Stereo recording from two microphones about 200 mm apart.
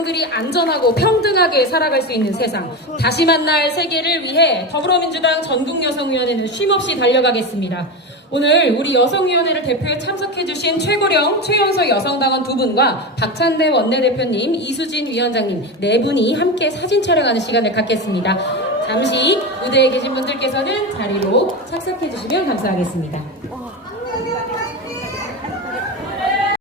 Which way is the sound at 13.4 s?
55° left (ahead or behind).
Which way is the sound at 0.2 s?
55° left (ahead or behind).